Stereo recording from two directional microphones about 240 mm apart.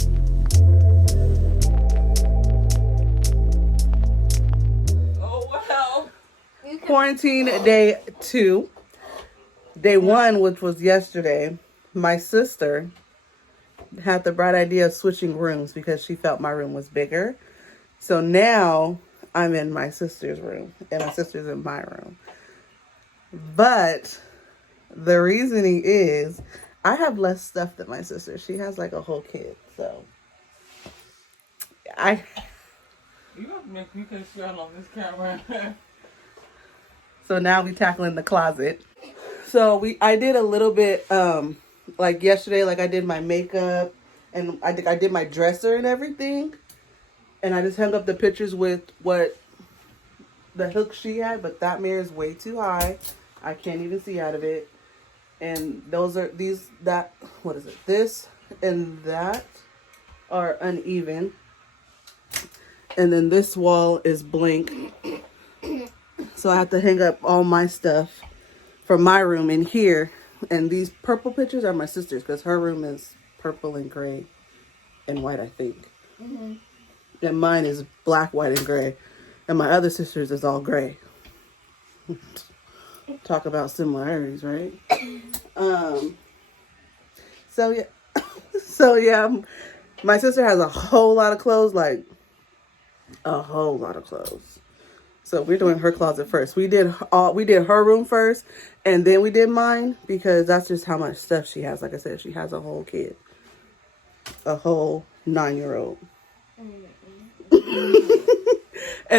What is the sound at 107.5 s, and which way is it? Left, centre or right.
Laughter, centre.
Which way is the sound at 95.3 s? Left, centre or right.
Centre.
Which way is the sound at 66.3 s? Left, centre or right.
Left.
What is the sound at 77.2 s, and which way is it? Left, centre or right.
Speech, centre.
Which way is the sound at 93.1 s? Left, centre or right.
Centre.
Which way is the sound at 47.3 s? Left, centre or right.
Centre.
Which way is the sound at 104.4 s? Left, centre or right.
Centre.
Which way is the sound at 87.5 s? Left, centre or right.
Centre.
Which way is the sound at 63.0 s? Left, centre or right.
Centre.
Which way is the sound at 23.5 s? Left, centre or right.
Centre.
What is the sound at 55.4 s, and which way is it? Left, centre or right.
Speech, centre.